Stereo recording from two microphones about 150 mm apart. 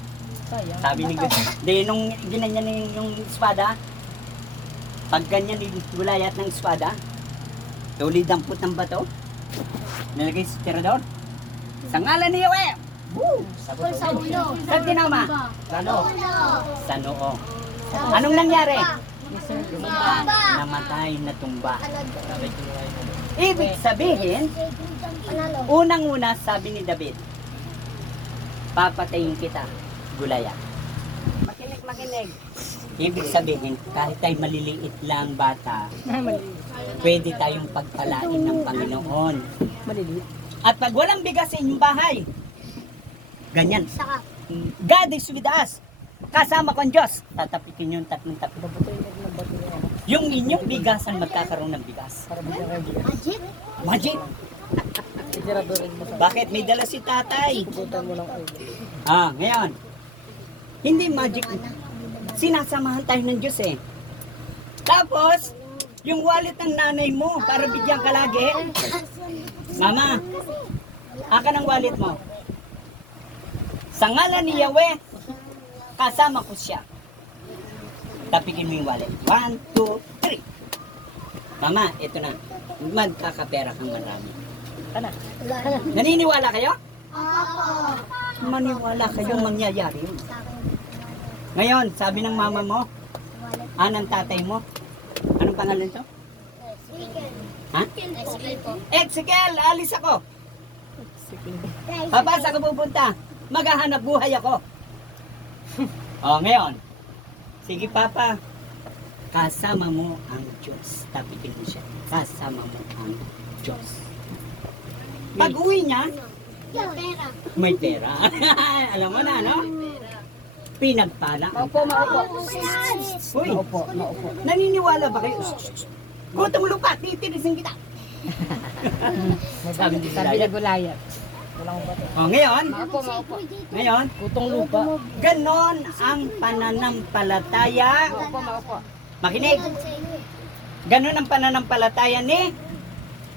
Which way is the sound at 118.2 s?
45° right (ahead or behind).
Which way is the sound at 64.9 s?
60° right (ahead or behind).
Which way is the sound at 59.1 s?
35° right (ahead or behind).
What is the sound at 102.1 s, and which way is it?
A woman's voice, 30° right (ahead or behind).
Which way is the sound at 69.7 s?
55° right (ahead or behind).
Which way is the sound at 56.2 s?
60° right (ahead or behind).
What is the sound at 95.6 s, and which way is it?
Speech, 30° right (ahead or behind).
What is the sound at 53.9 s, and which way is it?
Speech, 50° right (ahead or behind).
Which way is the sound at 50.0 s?
40° right (ahead or behind).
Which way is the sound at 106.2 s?
35° right (ahead or behind).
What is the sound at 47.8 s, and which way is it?
A woman's voice, 25° right (ahead or behind).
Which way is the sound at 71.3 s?
45° right (ahead or behind).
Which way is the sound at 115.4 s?
45° right (ahead or behind).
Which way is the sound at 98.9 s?
45° right (ahead or behind).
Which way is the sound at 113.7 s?
35° right (ahead or behind).